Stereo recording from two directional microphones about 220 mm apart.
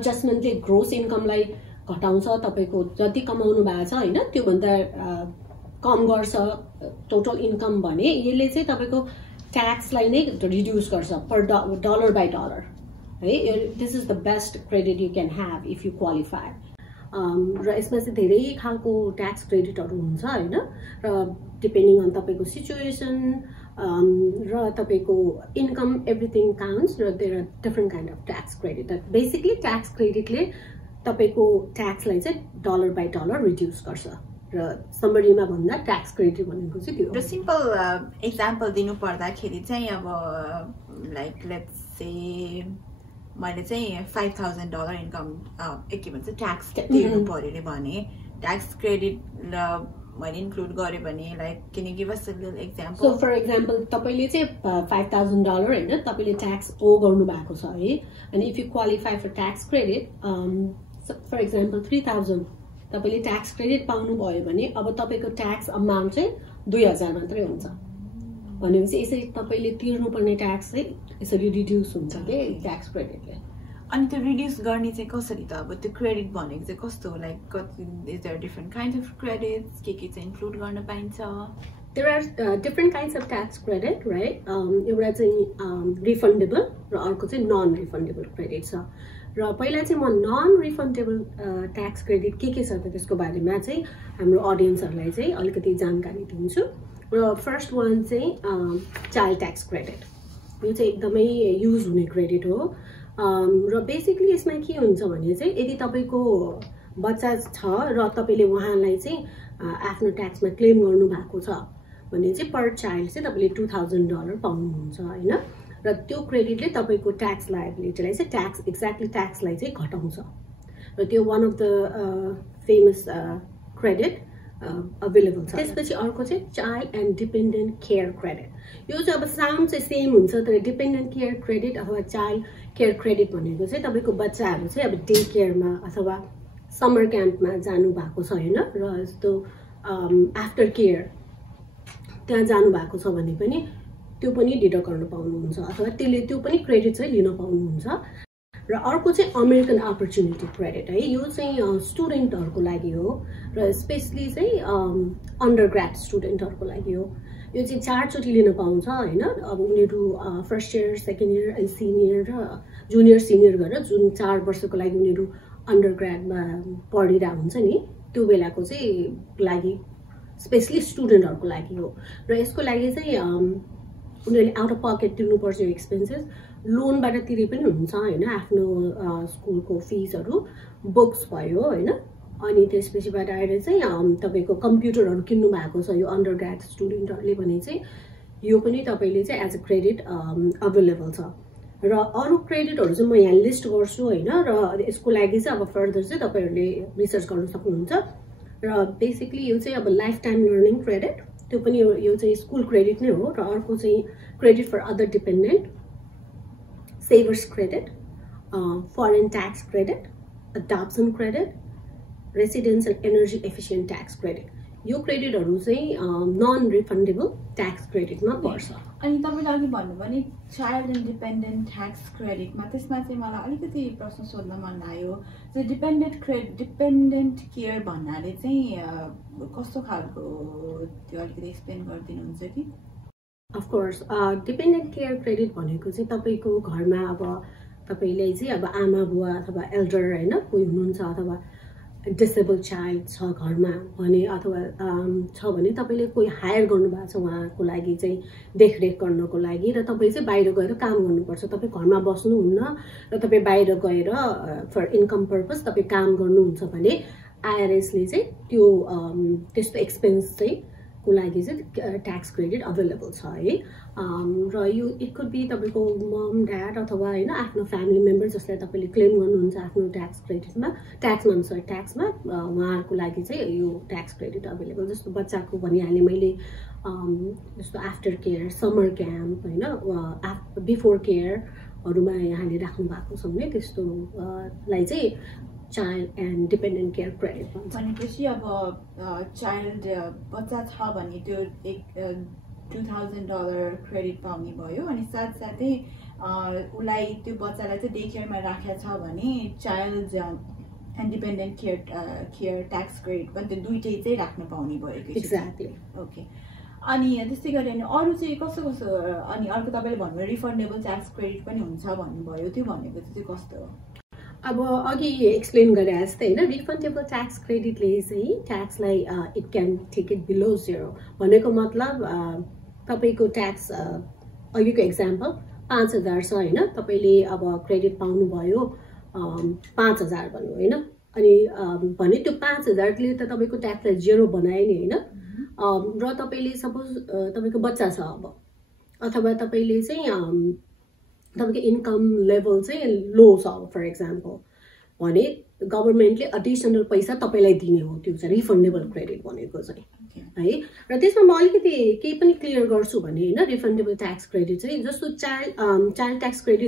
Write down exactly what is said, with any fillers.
एडजस्टमेन्टले gross इन्कमलाई घटाउँछ, तपाईको जति कमाउनु भएको छ हैन त्यो भन्दा कम गर्छ टोटल इन्कम भने यसले चाहिँ तपाईको ट्याक्सलाई नै रिड्युस गर्छ पर डलर बाइ डलर है। This is the best credit you can have if you qualify. र यसमा चाहिँ धेरै खालको ट्याक्स क्रेडिटहरू हुन्छ हैन, र डिपेन्डिङ अन तपाईको सिचुएसन र तपाईको income everything counts, raw there are different kind of tax credit. Basically tax क्रेडिटले तपाईको ट्याक्सलाई चाहिँ डलर बाइ डलर रिड्युस गर्छ र समरीमा भन्दा ट्याक्स क्रेडिट भनेको चाहिँ त्यो। र सिम्पल एक्जाम्पल दिनु पर्दाखेरि चाहिँ अब लाइक लेट्स से मैले चाहिँ फाइभ थाउजन्ड डलर इन्कम के भन्छ ट्याक्स तिर्नु पर्यो अरे भने ट्याक्स क्रेडिट मैले इन्क्लुड गरेँ भने like can you give us a little example? So for example तपाईले चाहिँ फाइभ थाउजन्ड डलर हैन तपाईले ट्याक्स ओ गर्नु भएको छ है, अनि if you qualify for tax credit for example three thousand तपाईले ट्याक्स क्रेडिट पाउनु भयो भने अब तपाईको ट्याक्स अमाउन्ट चाहिँ दुई हजार मात्रै हुन्छ भनेपछि यसरी तपाईले तिर्नुपर्ने ट्याक्स चाहिँ यसरी रिड्युस हुन्छ के ट्याक्स क्रेडिटले। अनि त्यो रिड्युस गर्ने चाहिँ कसरी त? अब त्यो क्रेडिट भनेको चाहिँ कस्तो लाइक कति is there different kinds of credits, के के चाहिँ इन्क्लुड गर्न पाइन्छ? There are different kinds of tax credit right. एउटा चाहिँ रिफन्डेबल र अर्को चाहिँ नन रिफन्डेबल क्रेडिट छ। र पहिला चाहिँ म नन रिफन्डेबल ट्याक्स क्रेडिट के के छ त त्यसको बारेमा चाहिँ हाम्रो अडियन्सहरूलाई चाहिँ अलिकति जानकारी दिन्छु। र फर्स्ट वान चाहिँ चाइल्ड ट्याक्स क्रेडिट, यो चाहिँ एकदमै युज हुने क्रेडिट हो। र बेसिकली यसमा के हुन्छ भने चाहिँ यदि तपाईँको बच्चा छ र तपाईँले उहाँलाई चाहिँ आफ्नो ट्याक्समा क्लेम गर्नु भएको छ भने चाहिँ पर चाइल्ड चाहिँ तपाईँले टू थाउजन्ड डलर पाउनुहुन्छ होइन। र त्यो क्रेडिटले तपाईँको ट्याक्स लायबिलिटीलाई चाहिँ ट्याक्स एक्ज्याक्टली ट्याक्सलाई चाहिँ घटाउँछ। र त्यो one of the famous credit available छ। त्यसपछि अर्को चाहिँ child end dependent care credit, यो चाहिँ अब साउन्ड चाहिँ सेम हुन्छ तर डिपेन्डेन्ट केयर क्रेडिट अथवा चाइल्ड केयर क्रेडिट भनेको चाहिँ तपाईँको बच्चाहरू चाहिँ अब डे केयरमा अथवा समर क्याम्पमा जानु भएको छ होइन, र यस्तो आफ्टर केयर त्यहाँ जानु भएको छ भने पनि त्यो पनि डिडक्ट गर्न पाउनुहुन्छ अथवा त्यसले त्यो पनि क्रेडिट चाहिँ लिन पाउनुहुन्छ। र अर्को चाहिँ अमेरिकन अपर्च्युनिटी क्रेडिट है, यो चाहिँ स्टुडेन्टहरूको लागि हो र स्पेसली चाहिँ अन्डर ग्रेड स्टुडेन्टहरूको लागि हो। यो चाहिँ चारचोटि लिन पाउँछ होइन, अब उनीहरू first year second year and senior raw junior senior गरेर जुन चार वर्षको लागि उनीहरू अन्डर ग्रेडमा पढिरहेको हुन्छ नि त्यो बेलाको चाहिँ लागि स्पेसली स्टुडेन्टहरूको लागि हो। र यसको लागि चाहिँ उनीहरूले आउट अफ पकेट तिर्नुपर्छ यो एक्सपेन्सेस, लोनबाट तिरे पनि हुन्छ होइन, आफ्नो स्कुलको फिसहरू बुक्स भयो होइन। अनि त्यसपछिबाट आएर चाहिँ तपाईँको कम्प्युटरहरू किन्नु भएको छ यो अन्डर ग्रेड स्टुडेन्टहरूले भने चाहिँ यो पनि तपाईले चाहिँ एज अ क्रेडिट अवेलेबल छ र अरु क्रेडिटहरु चाहिँ म यहाँ लिस्ट गर्छु हैन र यसको लागि चाहिँ अब फर्दर चाहिँ तपाईहरुले रिसर्च गर्न सक्नुहुन्छ र बेसिकली यो चाहिँ अब लाइफ टाइम लर्निङ क्रेडिट त्यो पनि यो चाहिँ स्कुल क्रेडिट नै हो र अर्को चाहिँ credit for other dependent सेभर्स credit foreign tax credit adoption credit residential energy एफिसिएन्ट tax credit यो क्रेडिटहरु चाहिँ नन रिफन्डेबल ट्याक्स क्रेडिटमा पर्छ अनि तपाईले अघि भन्नुभयो नि चाइल्ड इन्डिपेन्डेन्ट ट्याक्स क्रेडिटमा त्यसमा चाहिँ मलाई अलिकति प्रश्न सोध्न मन लाग्यो चाहिँ डिपेन्डेन्ट क्रेडिट डिपेन्डेन्ट केयर भन्नाले चाहिँ कस्तो खालको त्यो अलिकति एक्सप्लेन गरिदिनुहुन्छ कि of course dependent care credit भनेको चाहिँ तपाईको घरमा अब तपाईले चाहिँ अब आमा बुवा अथवा एल्डर हैन कोही हुनुहुन्छ अथवा डिसेबल चाइल्ड छ घरमा भने अथवा छ भने तपाईले कोही हायर गर्नुभएको छ उहाँको लागि चाहिँ देखरेख गर्नको लागि र तपाई चाहिँ बाहिर गएर काम गर्नुपर्छ तपाई घरमा बस्नुहुन्न र तपाई बाहिर गएर फर इन्कम पर्पस तपाई काम गर्नुहुन्छ भने आईआरएस ले चाहिँ त्यो त्यस्तो एक्सपेन्स चाहिँ को लागि चाहिँ ट्याक्स क्रेडिट अवेलेबल छ है र यो इट कुड बी तपाईको मम ड्याड अथवा हैन आफ्नो फ्यामिली मेम्बर जसलाई तपाईले क्लेम गर्नुहुन्छ आफ्नो ट्याक्स क्रेडिटमा ट्याक्समा अनुसार ट्याक्समा उहाँहरुको लागि चाहिँ यो ट्याक्स क्रेडिट अवेलेबल जस्तो बच्चाको भनिहाले मैले जस्तो आफ्टर केयर समर क्याम्प हैन बिफोर केयरहरुमा यहाँले राख्नु भएको छ भने त्यस्तो लाई चाहिँ child end dependent care credit भन्छ भनेपछि अब चाइल्ड बच्चा छ भने त्यो एक two thousand dollars क्रेडिट पाउने भयो अनि साथसाथै उलाई त्यो बच्चालाई चाहिँ डे केयरमा राखेको छ भने child end dependent care care tax credit पनि त्यो दुईटै चाहिँ राख्न पाउने भयो एक्ज्याक्टली ओके अनि त्यसै गरी अनि अरु चाहिँ कस्तो कस्तो अनि अर्को तपाईले भन्नुभयो रिफन्डेबल ट्याक्स क्रेडिट पनि हुन्छ भन्नुभयो त्यो भनेको चाहिँ कस्तो हो अब अघि एक्सप्लेन गरे जस्तै हैन रिफन्डेबल ट्याक्स क्रेडिटले चाहिँ ट्याक्सलाई it can take it below zero भनेको मतलब तपाईको ट्याक्स अघिको एक्जाम्पल पाँच हजार छ हैन तपाईले अब क्रेडिट पाउनु भयो पाँच हजार भन्नु हैन अनि भने त्यो पाँच हजार ले त तपाईको ट्याक्सलाई जीरो बनाए नि हैन र तपाईले सपोज तपाईको बच्चा छ अब अथवा तपाईले चाहिँ तपाईको इन्कम लेभल चाहिँ लो छ फर एक्जाम्पल भने गभर्नमेन्टले एडिशनल पैसा तपाईलाई दिने हो त्यो चाहिँ रिफन्डेबल क्रेडिट भनेको चाहिँ है र त्यसमा म अलिकति केही पनि क्लियर गर्छु भने हैन रिफन्डेबल ट्याक्स क्रेडिट चाहिँ जस्तो चाइल्ड चाइल्ड ट्याक्स क्रेडिट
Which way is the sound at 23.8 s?
5° left (ahead or behind).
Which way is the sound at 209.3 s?
Centre (ahead or behind).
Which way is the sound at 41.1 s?
Centre (ahead or behind).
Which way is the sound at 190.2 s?
Centre (ahead or behind).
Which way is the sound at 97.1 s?
5° left (ahead or behind).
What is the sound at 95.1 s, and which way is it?
A woman's voice, centre (ahead or behind).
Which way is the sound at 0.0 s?
30° left (ahead or behind).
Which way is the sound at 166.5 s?
Centre (ahead or behind).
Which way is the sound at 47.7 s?
Centre (ahead or behind).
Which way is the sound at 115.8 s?
5° left (ahead or behind).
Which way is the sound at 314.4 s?
Centre (ahead or behind).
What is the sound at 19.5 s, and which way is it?
A woman's voice, 5° left (ahead or behind).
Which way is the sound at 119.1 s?
Centre (ahead or behind).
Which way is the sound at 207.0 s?
Centre (ahead or behind).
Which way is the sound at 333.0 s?
5° left (ahead or behind).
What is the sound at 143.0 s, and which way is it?
Speech, 5° left (ahead or behind).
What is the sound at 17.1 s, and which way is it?
A woman's voice, centre (ahead or behind).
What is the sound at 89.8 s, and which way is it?
A woman's voice, centre (ahead or behind).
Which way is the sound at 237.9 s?
5° left (ahead or behind).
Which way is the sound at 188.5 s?
Centre (ahead or behind).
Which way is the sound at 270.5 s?
Centre (ahead or behind).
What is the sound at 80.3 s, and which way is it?
A woman's voice, 5° left (ahead or behind).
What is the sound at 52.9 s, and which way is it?
A woman's voice, 25° left (ahead or behind).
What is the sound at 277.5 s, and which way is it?
Speech, centre (ahead or behind).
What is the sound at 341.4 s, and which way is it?
A woman's voice, 5° left (ahead or behind).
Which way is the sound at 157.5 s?
5° left (ahead or behind).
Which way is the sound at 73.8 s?
Centre (ahead or behind).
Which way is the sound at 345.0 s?
Centre (ahead or behind).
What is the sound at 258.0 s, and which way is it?
A woman's voice, centre (ahead or behind).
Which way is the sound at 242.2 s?
Centre (ahead or behind).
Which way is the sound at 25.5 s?
5° left (ahead or behind).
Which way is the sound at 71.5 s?
25° left (ahead or behind).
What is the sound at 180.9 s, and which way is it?
A woman's voice, centre (ahead or behind).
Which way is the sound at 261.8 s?
5° left (ahead or behind).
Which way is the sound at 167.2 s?
Centre (ahead or behind).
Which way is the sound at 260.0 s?
Centre (ahead or behind).